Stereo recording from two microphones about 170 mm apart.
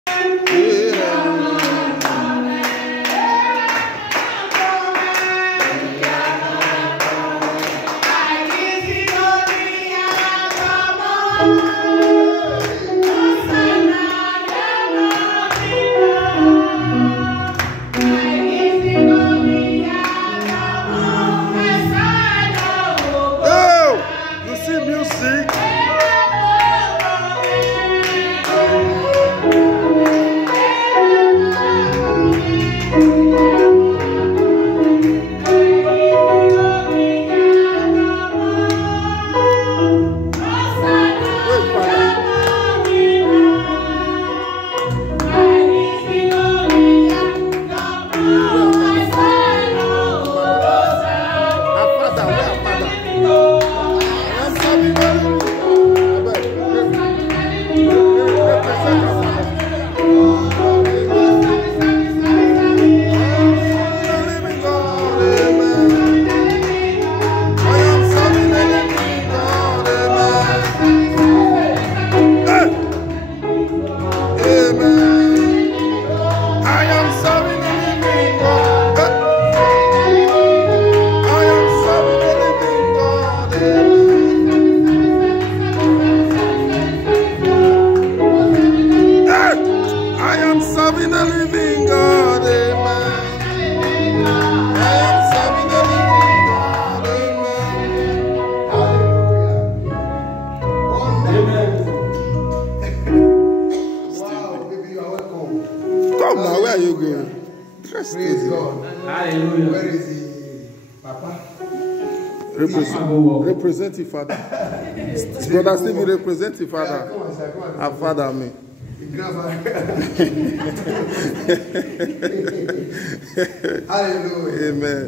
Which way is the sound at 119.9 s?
15° left (ahead or behind).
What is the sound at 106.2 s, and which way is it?
Speech, 25° left (ahead or behind).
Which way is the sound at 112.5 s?
15° left (ahead or behind).